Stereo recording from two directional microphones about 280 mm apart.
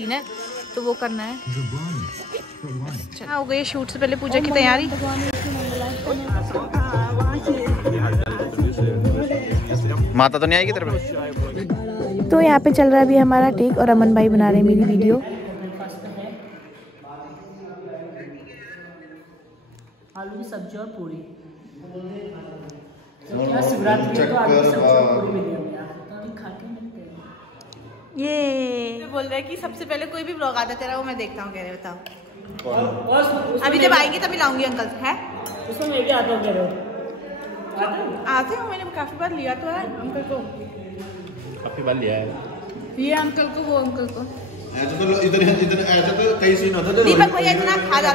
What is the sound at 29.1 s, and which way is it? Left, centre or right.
A woman's voice, centre.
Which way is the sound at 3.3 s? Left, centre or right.
Centre.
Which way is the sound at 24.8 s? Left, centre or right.
Left.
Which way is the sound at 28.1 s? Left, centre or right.
Centre.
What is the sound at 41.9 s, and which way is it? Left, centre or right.
A man's voice, right.